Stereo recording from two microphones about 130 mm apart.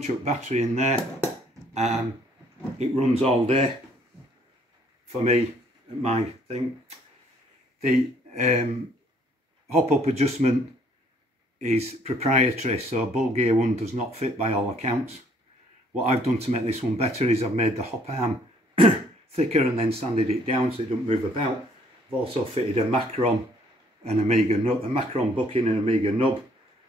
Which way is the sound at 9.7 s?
55° right (ahead or behind).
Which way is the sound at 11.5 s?
55° right (ahead or behind).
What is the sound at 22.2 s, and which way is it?
Speech, 45° right (ahead or behind).